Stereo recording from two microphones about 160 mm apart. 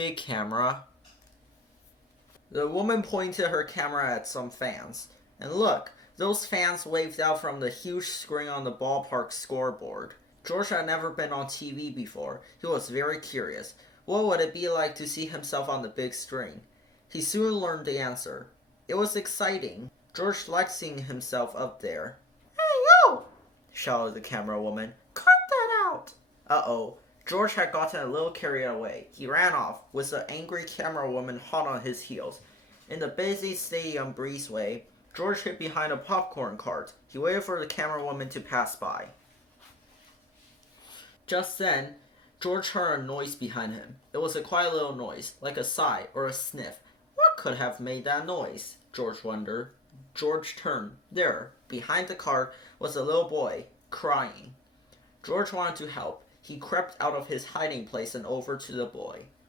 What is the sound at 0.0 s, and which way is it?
Speech, 30° left (ahead or behind).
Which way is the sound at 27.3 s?
15° left (ahead or behind).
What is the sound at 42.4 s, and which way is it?
Speech, 30° left (ahead or behind).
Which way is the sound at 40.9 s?
30° left (ahead or behind).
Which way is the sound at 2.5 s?
20° left (ahead or behind).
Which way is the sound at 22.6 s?
20° left (ahead or behind).